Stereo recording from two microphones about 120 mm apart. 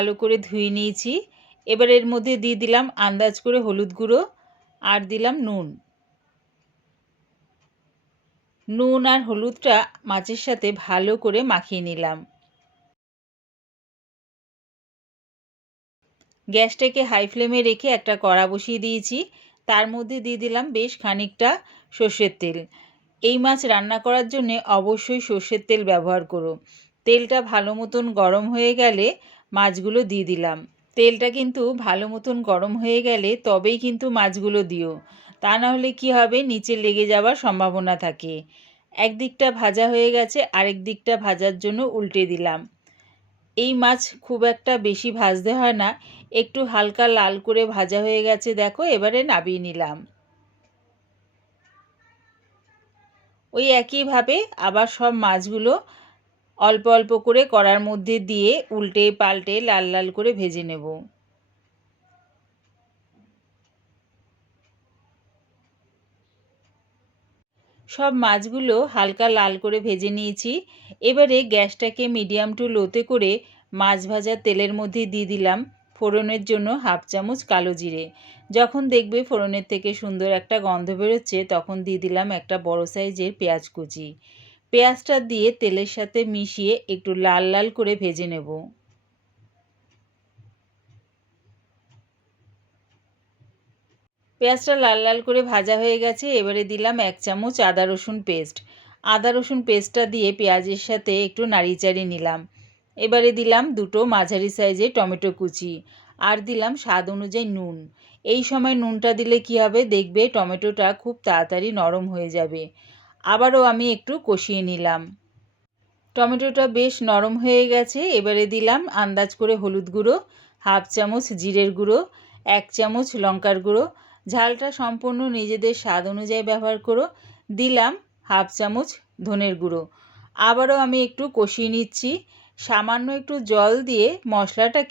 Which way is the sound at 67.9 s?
50° right (ahead or behind).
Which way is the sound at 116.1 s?
45° right (ahead or behind).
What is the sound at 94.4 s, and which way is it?
A woman's voice, 50° right (ahead or behind).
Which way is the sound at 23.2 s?
50° right (ahead or behind).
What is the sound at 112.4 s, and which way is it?
Speech, 45° right (ahead or behind).